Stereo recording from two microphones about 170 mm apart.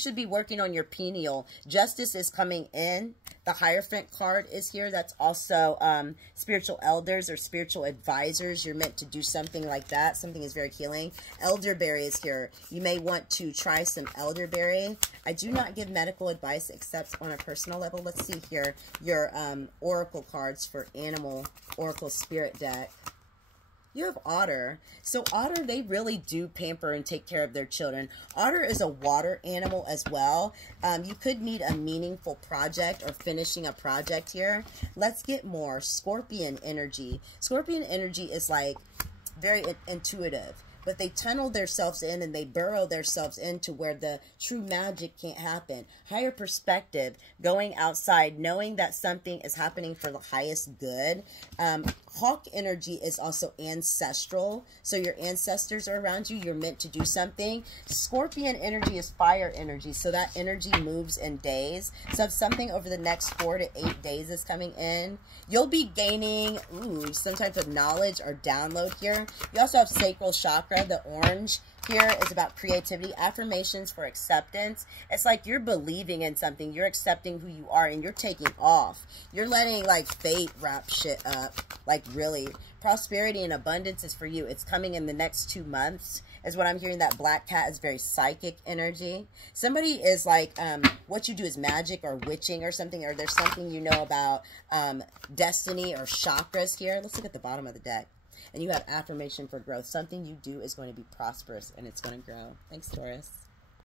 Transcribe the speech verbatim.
should be working on your pineal. Justice is coming in. The Hierophant card is here. That's also um, spiritual elders or spiritual advisors. You're meant to do something like that. Something is very healing. Elderberry is here. You may want to try some elderberry. I do not give medical advice except on a personal level. Let's see here. Your um, oracle cards for Animal Oracle Spirit deck. You have Otter. So Otter, they really do pamper and take care of their children. Otter is a water animal as well. Um, you could need a meaningful project or finishing a project here. Let's get more. Scorpion energy. Scorpion energy is like very intuitive. But they tunnel themselves in and they burrow themselves into where the true magic can't happen. Higher perspective, going outside, knowing that something is happening for the highest good. Um, Hawk energy is also ancestral. So your ancestors are around you. You're meant to do something. Scorpion energy is fire energy. So that energy moves in days. So if something over the next four to eight days is coming in, you'll be gaining ooh, some type of knowledge or download here. You also have sacral chakra. The orange here is about creativity, affirmations for acceptance. It's like you're believing in something. You're accepting who you are and you're taking off. You're letting like fate wrap shit up. Like really. Prosperity and abundance is for you. It's coming in the next two months is what I'm hearing. That black cat is very psychic energy. Somebody is like, um, what you do is magic or witching or something, or there's something you know about um, destiny or chakras here. Let's look at the bottom of the deck. And you have affirmation for growth. Something you do is going to be prosperous and it's going to grow. Thanks, Taurus.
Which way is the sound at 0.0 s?
20° left (ahead or behind).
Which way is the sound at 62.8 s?
25° left (ahead or behind).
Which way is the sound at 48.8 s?
15° left (ahead or behind).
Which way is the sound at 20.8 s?
20° left (ahead or behind).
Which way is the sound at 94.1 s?
25° left (ahead or behind).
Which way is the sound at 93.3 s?
Centre (ahead or behind).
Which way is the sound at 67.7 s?
25° left (ahead or behind).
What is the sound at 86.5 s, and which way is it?
Speech, 20° left (ahead or behind).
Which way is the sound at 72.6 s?
20° left (ahead or behind).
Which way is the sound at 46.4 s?
45° right (ahead or behind).